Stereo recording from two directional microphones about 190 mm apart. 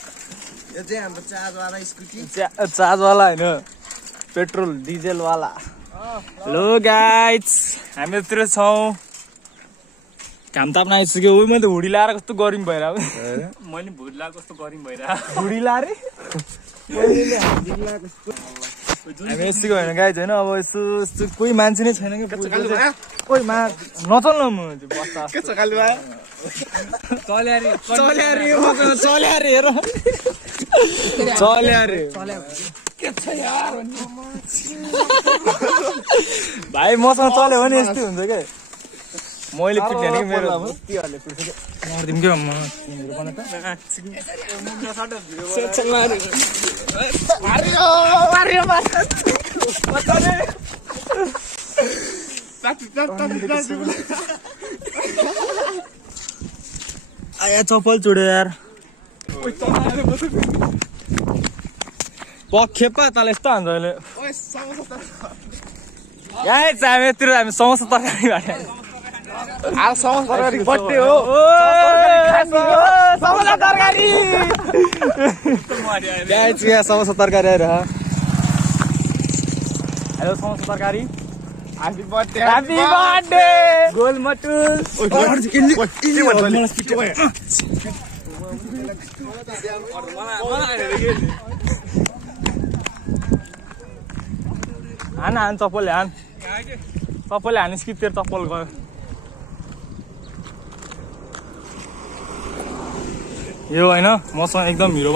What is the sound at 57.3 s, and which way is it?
Speech, 45° left (ahead or behind).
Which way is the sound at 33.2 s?
30° left (ahead or behind).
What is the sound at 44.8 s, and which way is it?
Speech, 15° right (ahead or behind).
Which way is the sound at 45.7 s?
35° left (ahead or behind).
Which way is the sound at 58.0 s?
15° left (ahead or behind).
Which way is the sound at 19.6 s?
5° left (ahead or behind).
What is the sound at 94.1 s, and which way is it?
Run, 15° right (ahead or behind).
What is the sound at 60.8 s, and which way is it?
Horse, 35° right (ahead or behind).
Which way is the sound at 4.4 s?
10° right (ahead or behind).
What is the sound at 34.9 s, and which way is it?
Speech, 30° left (ahead or behind).